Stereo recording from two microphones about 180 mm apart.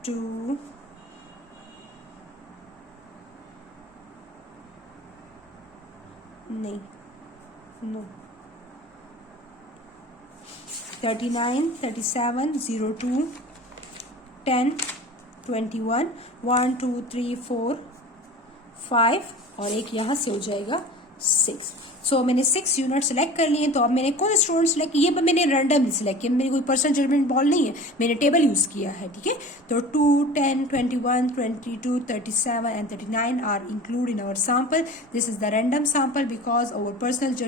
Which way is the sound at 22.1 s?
30° left (ahead or behind).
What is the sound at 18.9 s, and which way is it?
Speech, 30° left (ahead or behind).